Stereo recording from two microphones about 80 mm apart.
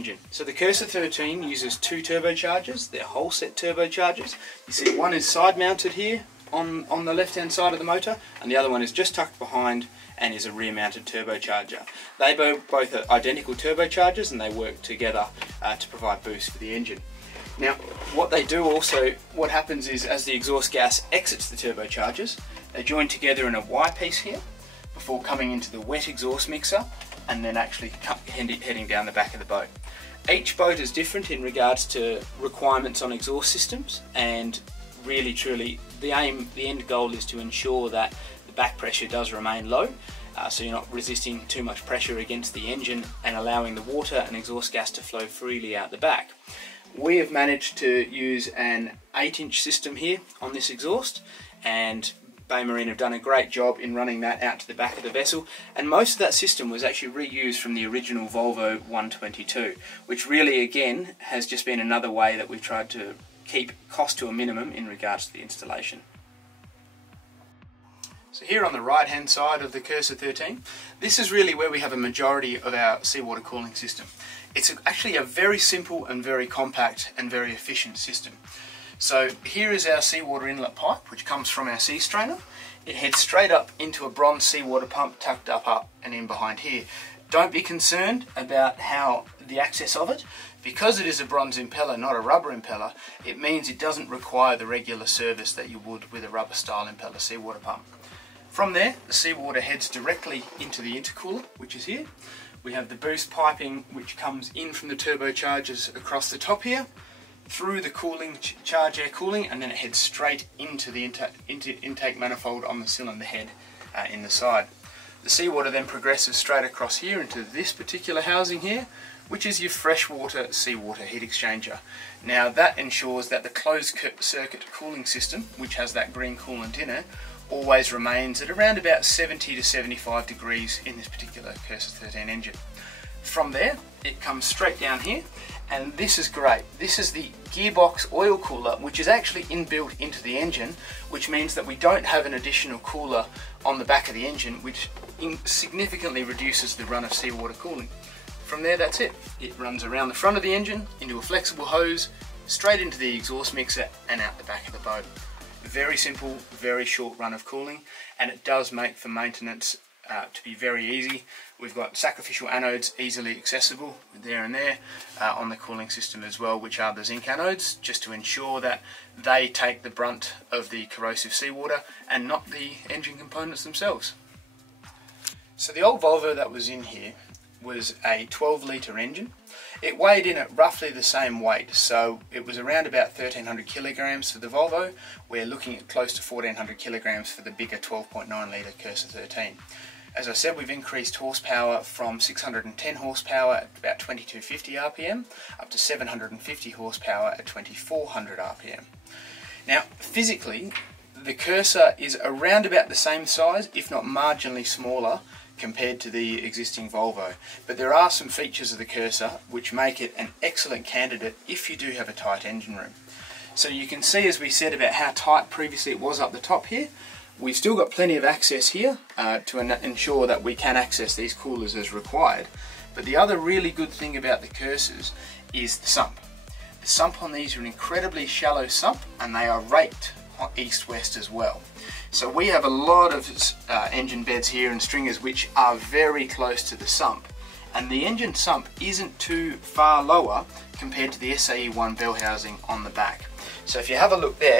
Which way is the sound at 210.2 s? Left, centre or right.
Centre.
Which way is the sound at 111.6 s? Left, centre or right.
Right.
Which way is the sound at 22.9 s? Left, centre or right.
Centre.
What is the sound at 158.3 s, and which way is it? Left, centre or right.
Speech, centre.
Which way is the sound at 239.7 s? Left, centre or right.
Centre.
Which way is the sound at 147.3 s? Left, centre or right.
Centre.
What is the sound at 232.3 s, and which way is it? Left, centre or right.
Speech, centre.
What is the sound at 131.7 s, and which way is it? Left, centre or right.
Speech, centre.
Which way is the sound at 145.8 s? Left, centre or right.
Centre.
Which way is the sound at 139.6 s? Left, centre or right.
Right.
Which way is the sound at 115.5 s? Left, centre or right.
Centre.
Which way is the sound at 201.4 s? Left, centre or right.
Centre.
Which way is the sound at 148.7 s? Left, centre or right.
Right.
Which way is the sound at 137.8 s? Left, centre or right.
Centre.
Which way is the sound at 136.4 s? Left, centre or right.
Centre.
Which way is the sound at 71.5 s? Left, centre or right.
Centre.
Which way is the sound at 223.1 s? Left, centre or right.
Centre.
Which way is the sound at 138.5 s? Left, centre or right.
Centre.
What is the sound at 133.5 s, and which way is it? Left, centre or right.
Speech, centre.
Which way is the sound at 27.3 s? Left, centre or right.
Centre.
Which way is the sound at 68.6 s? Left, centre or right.
Centre.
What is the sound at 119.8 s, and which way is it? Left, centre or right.
Speech, centre.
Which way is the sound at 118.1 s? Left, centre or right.
Right.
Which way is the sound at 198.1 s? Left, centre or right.
Centre.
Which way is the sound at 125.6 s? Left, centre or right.
Centre.